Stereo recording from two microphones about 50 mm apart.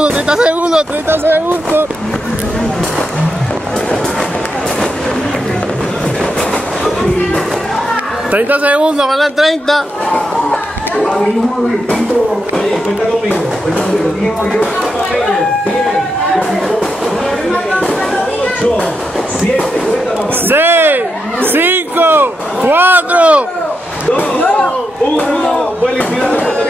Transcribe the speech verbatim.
treinta segundos, treinta segundos. treinta segundos, faltan treinta. Hay un momentito. Oye, cuenta conmigo. Cuenta conmigo. ocho, siete, seis, cinco, cuatro, dos, uno. Felicidades.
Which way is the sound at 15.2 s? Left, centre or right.
Centre.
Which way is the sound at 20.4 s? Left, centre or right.
Right.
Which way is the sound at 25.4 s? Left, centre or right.
Centre.